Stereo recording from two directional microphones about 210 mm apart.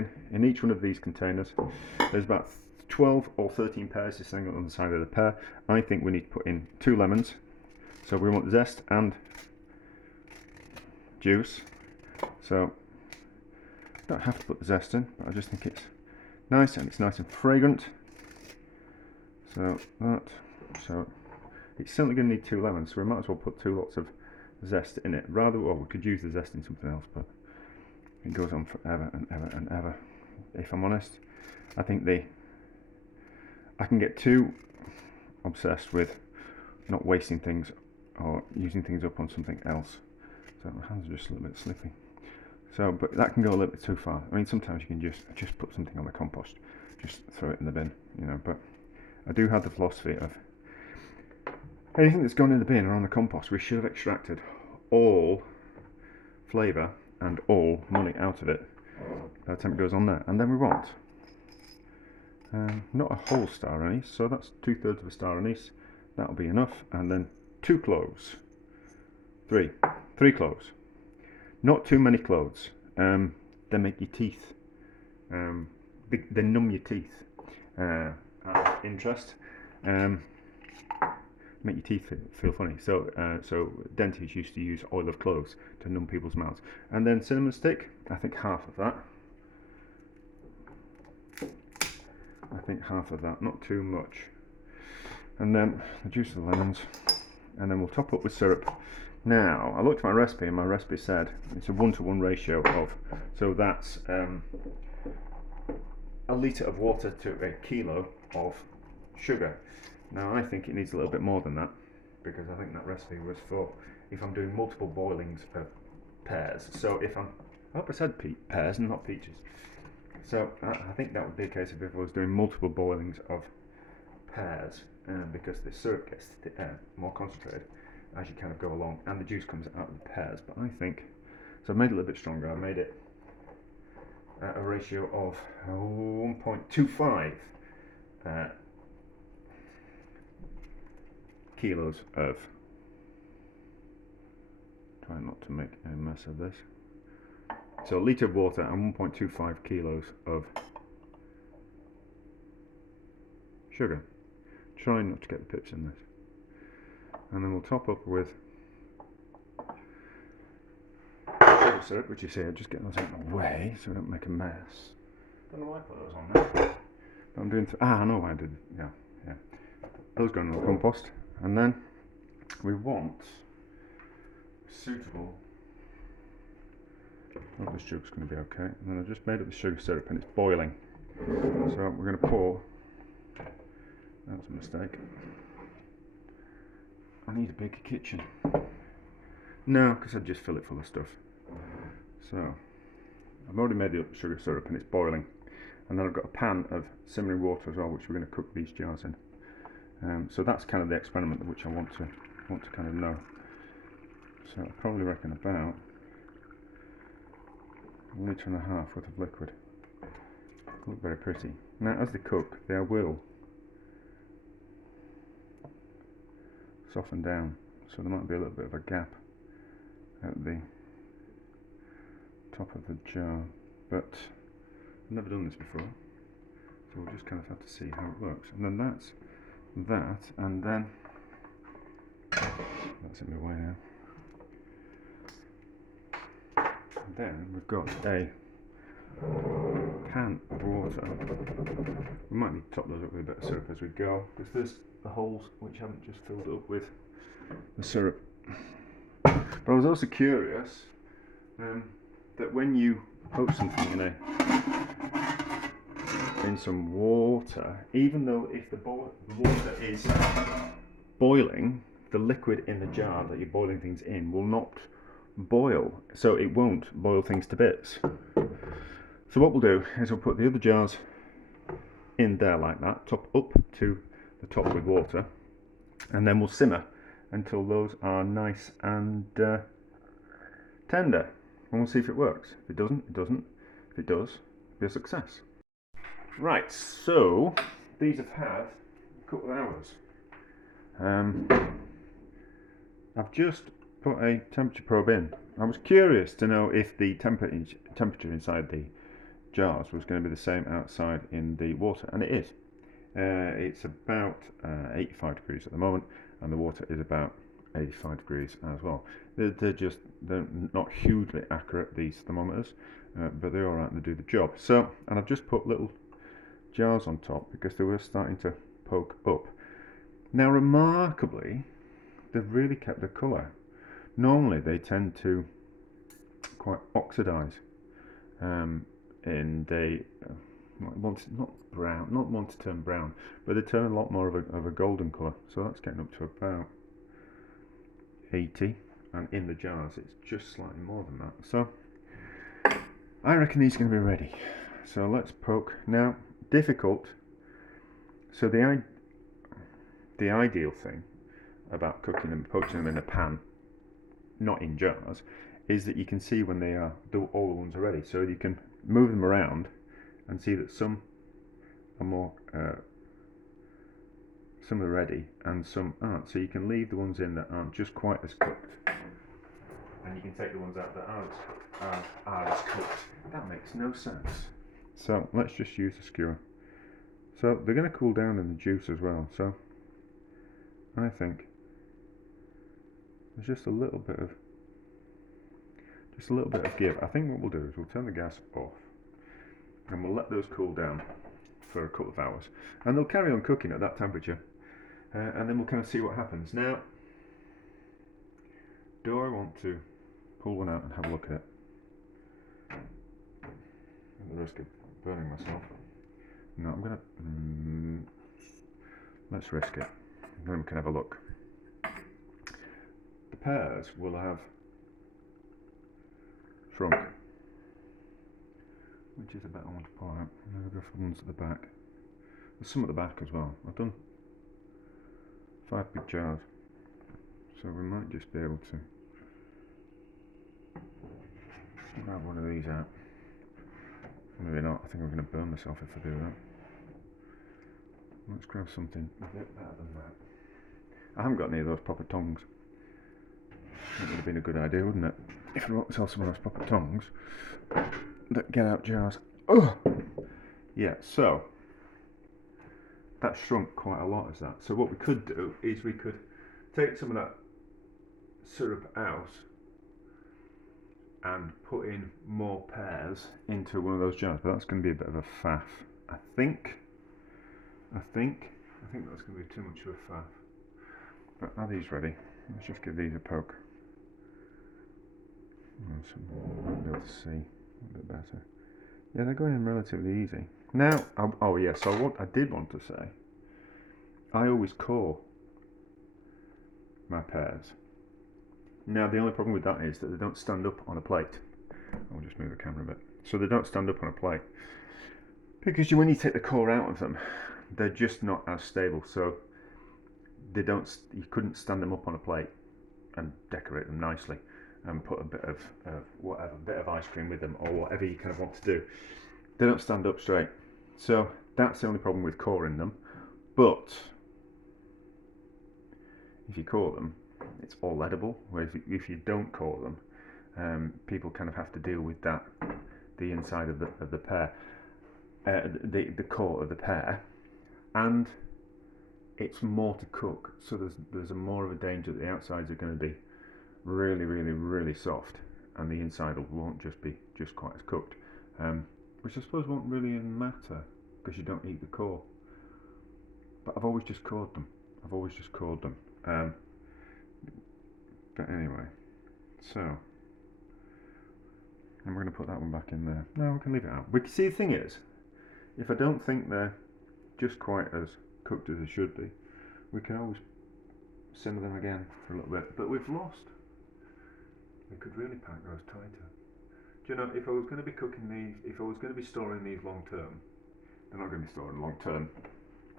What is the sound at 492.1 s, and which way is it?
Speech, 5° left (ahead or behind).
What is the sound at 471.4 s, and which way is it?
Speech, 5° right (ahead or behind).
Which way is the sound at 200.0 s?
30° left (ahead or behind).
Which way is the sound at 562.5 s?
15° left (ahead or behind).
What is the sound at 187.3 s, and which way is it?
Speech, 25° left (ahead or behind).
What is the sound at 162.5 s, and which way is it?
Speech, 30° left (ahead or behind).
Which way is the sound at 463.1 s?
20° left (ahead or behind).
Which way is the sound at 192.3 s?
45° left (ahead or behind).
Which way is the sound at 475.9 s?
30° right (ahead or behind).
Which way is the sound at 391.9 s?
45° left (ahead or behind).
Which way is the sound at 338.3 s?
45° left (ahead or behind).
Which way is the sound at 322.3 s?
40° left (ahead or behind).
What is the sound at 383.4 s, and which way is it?
Speech, 50° left (ahead or behind).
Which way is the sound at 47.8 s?
30° left (ahead or behind).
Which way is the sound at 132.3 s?
50° left (ahead or behind).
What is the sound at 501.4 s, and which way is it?
Speech, 15° left (ahead or behind).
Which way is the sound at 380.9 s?
50° left (ahead or behind).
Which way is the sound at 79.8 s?
35° left (ahead or behind).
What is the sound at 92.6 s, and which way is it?
Speech, 25° left (ahead or behind).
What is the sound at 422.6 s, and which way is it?
Speech, 50° left (ahead or behind).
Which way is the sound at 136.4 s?
60° left (ahead or behind).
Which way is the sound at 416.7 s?
30° left (ahead or behind).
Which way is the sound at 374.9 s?
35° left (ahead or behind).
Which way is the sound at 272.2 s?
40° left (ahead or behind).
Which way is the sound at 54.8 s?
55° left (ahead or behind).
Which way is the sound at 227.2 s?
50° left (ahead or behind).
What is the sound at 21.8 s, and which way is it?
Rub, 40° left (ahead or behind).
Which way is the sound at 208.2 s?
25° left (ahead or behind).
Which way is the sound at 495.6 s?
35° left (ahead or behind).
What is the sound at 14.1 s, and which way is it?
Speech, 35° left (ahead or behind).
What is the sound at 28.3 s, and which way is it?
Speech, 40° left (ahead or behind).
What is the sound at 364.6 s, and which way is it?
Speech, 45° left (ahead or behind).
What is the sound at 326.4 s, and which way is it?
Speech, 40° left (ahead or behind).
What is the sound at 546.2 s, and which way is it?
Speech, 50° left (ahead or behind).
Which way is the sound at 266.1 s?
25° left (ahead or behind).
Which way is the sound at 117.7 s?
45° left (ahead or behind).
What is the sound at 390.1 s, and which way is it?
Speech, 20° left (ahead or behind).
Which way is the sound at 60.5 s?
10° left (ahead or behind).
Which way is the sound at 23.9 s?
20° left (ahead or behind).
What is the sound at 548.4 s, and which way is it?
Speech, 50° left (ahead or behind).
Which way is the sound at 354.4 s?
45° left (ahead or behind).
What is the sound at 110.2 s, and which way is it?
Speech, 50° left (ahead or behind).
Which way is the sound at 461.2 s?
Centre (ahead or behind).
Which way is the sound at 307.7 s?
25° left (ahead or behind).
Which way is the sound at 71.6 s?
45° left (ahead or behind).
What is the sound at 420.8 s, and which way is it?
Speech, 55° left (ahead or behind).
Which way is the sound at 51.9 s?
35° left (ahead or behind).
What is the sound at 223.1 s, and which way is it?
Speech, 30° left (ahead or behind).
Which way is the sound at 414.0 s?
50° left (ahead or behind).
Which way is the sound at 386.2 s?
35° left (ahead or behind).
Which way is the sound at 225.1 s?
45° left (ahead or behind).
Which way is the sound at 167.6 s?
35° left (ahead or behind).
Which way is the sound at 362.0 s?
50° left (ahead or behind).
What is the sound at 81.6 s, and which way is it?
Speech, 40° left (ahead or behind).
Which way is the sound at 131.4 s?
30° left (ahead or behind).